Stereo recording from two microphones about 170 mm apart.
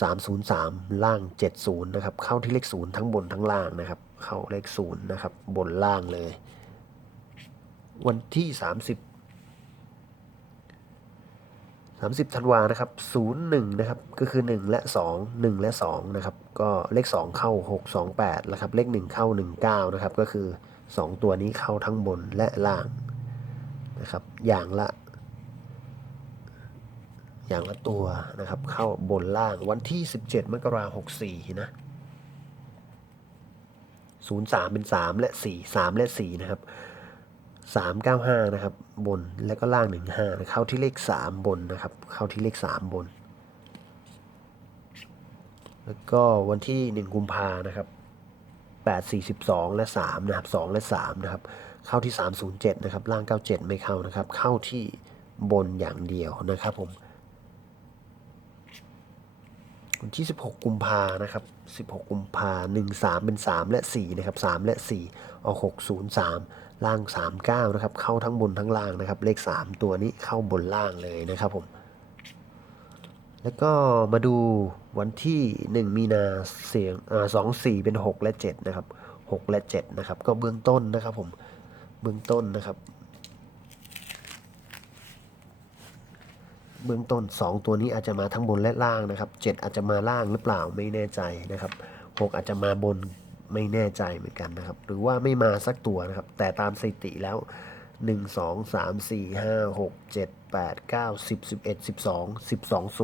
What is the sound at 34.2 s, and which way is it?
Speech, 10° right (ahead or behind).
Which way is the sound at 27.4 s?
25° right (ahead or behind).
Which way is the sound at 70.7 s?
35° right (ahead or behind).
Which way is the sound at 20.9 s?
15° right (ahead or behind).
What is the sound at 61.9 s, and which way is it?
Speech, 20° right (ahead or behind).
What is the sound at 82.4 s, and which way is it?
Speech, 25° right (ahead or behind).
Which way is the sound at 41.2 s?
15° right (ahead or behind).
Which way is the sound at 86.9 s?
20° left (ahead or behind).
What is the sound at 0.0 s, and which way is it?
Speech, 20° right (ahead or behind).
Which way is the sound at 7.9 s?
30° right (ahead or behind).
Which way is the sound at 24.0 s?
20° right (ahead or behind).